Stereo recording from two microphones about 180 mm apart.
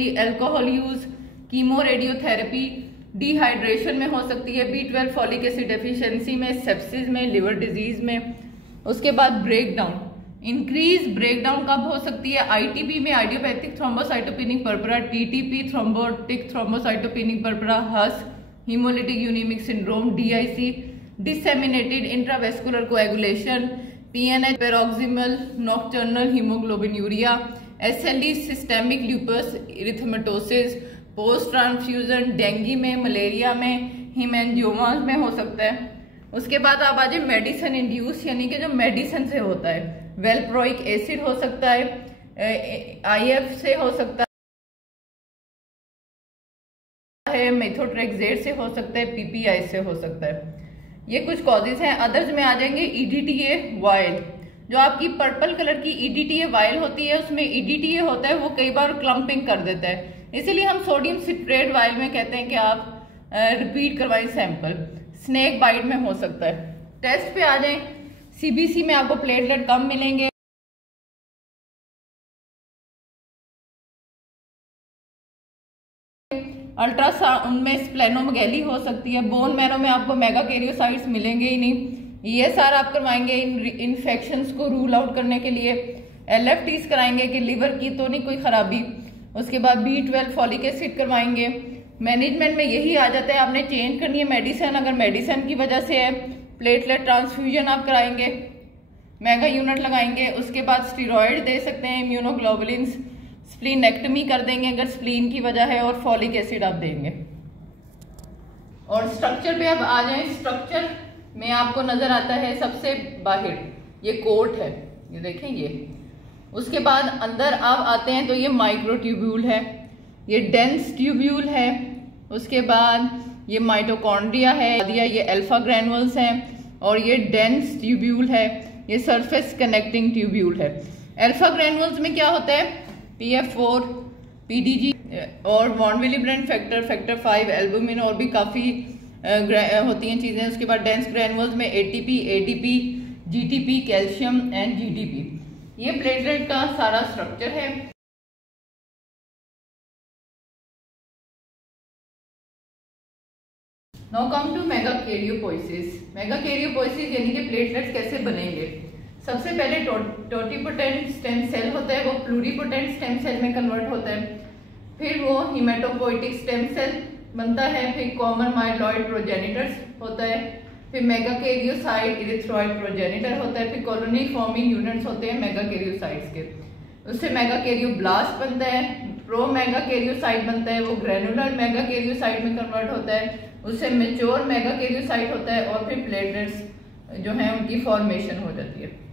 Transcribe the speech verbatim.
Alcohol use, chemo radiotherapy, dehydration में हो सकती है, B twelve folic acid deficiency में, सेप्सिस में, लिवर डिजीज में। उसके बाद ब्रेकडाउन, इंक्रीज ब्रेकडाउन कब हो सकती है? आईटीपी में, idiopathic thrombocytopenic पर्परा, TTP thrombotic thrombocytopenic पर्परा, हस, haemolytic यूनीमिक syndrome, DIC, disseminated intravascular coagulation, पीएनएच, paroxysmal nocturnal haemoglobin urea, SLE, systemic lupus इरिथेमेटोसिस, post transfusion, dengue में, मलेरिया में, हीमेंजियोमा में हो सकता है। उसके बाद आप आ जाए मेडिसिन इंड्यूस, यानी कि जो मेडिसिन से होता है, वेलप्रोइक एसिड हो सकता है, आईएफ से हो सकता है, मेथोट्रेक्सेट से हो सकता है, पीपीआई से हो सकता है। ये कुछ कॉजेज हैं। अदर्स में आ जाएंगे ईडीटीए वायल, जो आपकी पर्पल कलर की ईडीटीए वायल होती है, उसमें ईडीटीए होता है, वो कई बार क्लम्पिंग कर देता है, इसीलिए हम सोडियम सिट्रेट वायल में कहते हैं कि आप रिपीट करवाएं सैंपल। स्नेक बाइट में हो सकता है। टेस्ट पे आ जाएं, सीबीसी में आपको प्लेटलेट कम मिलेंगे, अल्ट्रासाउंड में स्प्लेनोमेगैली हो सकती है, बोन मैरो में आपको मेगाकैरियोसाइट्स मिलेंगे ही नहीं। ये सारा आप करवाएंगे इन इन्फेक्शंस को रूल आउट करने के लिए। एलएफटीज कराएंगे कि लिवर की तो नहीं कोई खराबी। उसके बाद बी ट्वेल्व फॉलिक एसिड करवाएंगे। मैनेजमेंट में यही आ जाता है, आपने चेंज करनी है मेडिसिन, अगर मेडिसिन की वजह से है, प्लेटलेट ट्रांसफ्यूजन आप कराएंगे, मेगा यूनिट लगाएंगे। उसके बाद स्टीरॉयड दे सकते हैं, इम्यूनोग्लोबुलिन्स, स्प्लीनेक्टमी कर देंगे अगर स्प्लीन की वजह है, और फॉलिक एसिड आप देंगे। और स्ट्रक्चर पे अब आ जाएं, स्ट्रक्चर में आपको नजर आता है सबसे बाहर ये कोट है, ये देखें ये। उसके बाद अंदर आप आते हैं तो ये माइक्रोट्यूब्यूल है, ये डेंस ट्यूब्यूल है। उसके बाद ये माइटोकॉन्ड्रिया है, ये अल्फा ग्रैनुल्स हैं, और ये डेंस ट्यूब्यूल है, ये सरफेस कनेक्टिंग ट्यूब्यूल है। अल्फा ग्रैनुल्स में क्या होता है? P F four, P D G और von विलिब्रेंट factor, factor five, albumin और भी काफ़ी होती हैं चीज़ें। उसके बाद डेंस ग्रैनुल्स में A T P, A T P, G T P, calcium and G T P. ये प्लेटलेट का सारा स्ट्रक्चर है। Now come to मेगाकैरियोपोइसिस। मेगाकैरियोपोइसिस यानी कि प्लेटलेट्स कैसे बनेंगे। सबसे पहले टो, टोटिपोटेंट स्टेम सेल होता है, वो प्लूरिपोटेंट स्टेम सेल में कन्वर्ट होता है, फिर वो हीमेटोपोइटिक स्टेम सेल बनता है, फिर कॉमन माइलॉइड प्रोजेनिटर्स होता है, फिर मेगाकैरियोसाइट इरिथ्रॉइड प्रोजेनिटर होता है, फिर कॉलोनी फॉर्मिंग यूनिट्स होते हैं मेगाकैरियोसाइट्स के। उससे मेगाकैरियोब्लास्ट बनता है, प्रो मेगाकैरियोसाइट बनता है, वो ग्रेनुलर मेगाकैरियोसाइट में कन्वर्ट होता है, उससे मैच्योर मेगाकैरियोसाइट होता है, और फिर प्लेटलेट्स जो है उनकी फॉर्मेशन हो जाती है।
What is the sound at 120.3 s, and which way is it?
A woman's voice, 45° right (ahead or behind).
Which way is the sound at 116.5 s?
25° right (ahead or behind).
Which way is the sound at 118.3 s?
30° right (ahead or behind).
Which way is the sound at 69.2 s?
35° right (ahead or behind).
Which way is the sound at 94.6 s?
35° right (ahead or behind).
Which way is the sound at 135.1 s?
50° right (ahead or behind).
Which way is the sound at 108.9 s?
Centre (ahead or behind).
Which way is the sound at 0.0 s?
50° right (ahead or behind).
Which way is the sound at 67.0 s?
55° right (ahead or behind).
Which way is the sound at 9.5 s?
55° right (ahead or behind).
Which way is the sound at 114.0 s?
20° right (ahead or behind).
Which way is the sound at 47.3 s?
50° right (ahead or behind).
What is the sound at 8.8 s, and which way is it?
A woman's voice, 30° right (ahead or behind).